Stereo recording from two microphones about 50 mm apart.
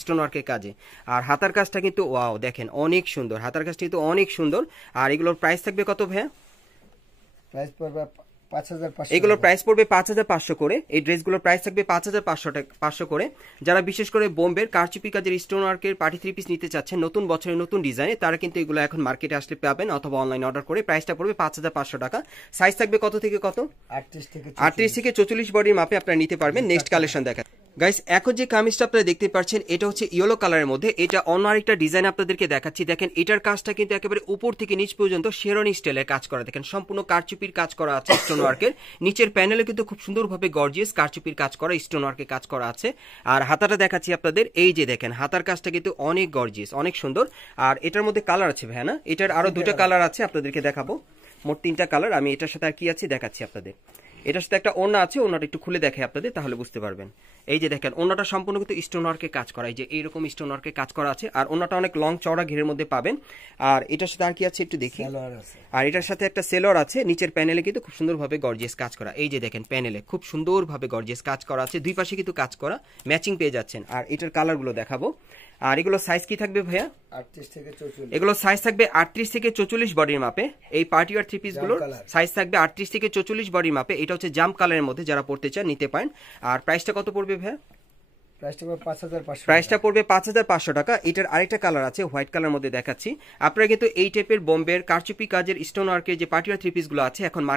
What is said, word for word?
Stone ওয়ার্কের কাজে। আর হাতার কাজটা কিন্তু ওয়াও দেখেন অনেক সুন্দর, হাতার কাজটা কিন্তু অনেক সুন্দর। আর এগুলোর প্রাইস থাকবে কত ভাইয়া? প্রাইস পড়বে পাঁচ হাজার পাঁচশো। এগুলোর প্রাইস পড়বে পাঁচ হাজার পাঁচশো করে। এই ড্রেসগুলোর প্রাইস থাকবে পাঁচ হাজার পাঁচশো পাঁচশো করে। যারা বিশেষ করে বোম্বের কারচুপি কাজের স্টোন ওয়ার্কের পার্টি থ্রি পিস নিতে চাচ্ছেন নতুন বছরের নতুন ডিজাইনে, তারা কিন্তু এগুলো এখন মার্কেটে আসলে পাবেন অথবা অনলাইন অর্ডার করে। প্রাইসটা পড়বে পাঁচ হাজার পাঁচশো টাকা। সাইজ থাকবে কত থেকে কত? আটত্রিশ থেকে চৌচল্লিশ বডির মাপে আপনারা নিতে পারবেন। নেক্সট কালেকশন দেখা গাইস, এখন যে কামিজটা আপনারা দেখতে পাচ্ছেন এটা হচ্ছে ইয়েলো কালারের মধ্যে। এটা অন্য আরেকটা ডিজাইন আপনাদেরকে দেখাচ্ছি। দেখেন এটার কাজটা কিন্তু একেবারে উপর থেকে নিচ পর্যন্ত শেরওয়ানি স্টাইলের কাজ করা। দেখেন সম্পূর্ণ কারচুপির কাজ করা আছে স্টোন ওয়ার্কের। নিচের প্যানেলে কিন্তু খুব সুন্দরভাবে গর্জিয়াস কারচুপির কাজ করা স্টোন ওয়ার্কের কাজ করা আছে। আর হাতাটা দেখাচ্ছি আপনাদের, এই যে দেখেন হাতার কাজটা কিন্তু অনেক গর্জিয়াস, অনেক সুন্দর। আর এটার মধ্যে কালার আছে ভাই না? এটার আরো দুটো কালার আছে, আপনাদেরকে দেখাবো। মোট তিনটা কালার। আমি এটার সাথে আর কি আছে দেখাচ্ছি আপনাদের। এটার সাথে একটা ওড়না আছে, ওড়নাটা একটু খুলে দেখে আপনাদের, তাহলে বুঝতে পারবেন। এই যে দেখেন ওড়নাটা সম্পূর্ণ কিন্তু স্টোন ওয়ার্কের কাজ করা, এই যে এইরকম স্টোন ওয়ার্কের কাজ করা আছে। আর ওড়নাটা অনেক লং চওড়া ঘেরের মধ্যে পাবেন। আর এটার সাথে আর কি আছে একটু দেখি। আর এটার সাথে একটা সেলর আছে। নিচের প্যানেলে কিন্তু খুব সুন্দরভাবে গর্জিয়াস কাজ করা। এই যে দেখেন প্যানেলে খুব সুন্দরভাবে গর্জিয়াস কাজ করা আছে, দুই পাশে কিন্তু কাজ করা ম্যাচিং পেয়ে যাচ্ছেন। আর এটার কালারগুলো দেখাবো। আর এগুলো সাইজ কি থাকবে ভাইয়া? আটত্রিশ থেকে চৌচল্লিশ। এগুলো সাইজ থাকবে আটত্রিশ থেকে চৌচল্লিশ বডির মাপে। এই পার্টি ওয়্যার থ্রি পিস গুলোর সাইজ থাকবে আটত্রিশ থেকে চৌচল্লিশ বডির মাপে। এটা হচ্ছে জাম কালারের মধ্যে, যারা পড়তে চান নিতে পারেন। আর প্রাইসটা কত পড়বে ভাইয়া? প্রাইসটা পড়বে পাঁচ হাজার পাঁচশো টাকা। এটার আরেকটা কালার আছে হোয়াইট কালার মধ্যে দেখাচ্ছি। আপনারা কিন্তু এই টাইপের বোম্বের কারচুপি কাজের স্টোন ওয়ার্কের যে পার্টি ওয়্যার থ্রি পিস গুলো আছে এখন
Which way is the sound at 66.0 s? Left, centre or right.
Left.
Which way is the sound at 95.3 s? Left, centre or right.
Centre.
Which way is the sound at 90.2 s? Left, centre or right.
Left.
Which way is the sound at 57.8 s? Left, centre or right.
Left.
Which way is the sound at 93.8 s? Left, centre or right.
Left.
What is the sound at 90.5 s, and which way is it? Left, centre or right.
Speech, left.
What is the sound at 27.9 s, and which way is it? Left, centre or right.
Speech, centre.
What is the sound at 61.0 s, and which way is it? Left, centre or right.
Speech, left.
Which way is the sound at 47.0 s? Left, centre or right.
Left.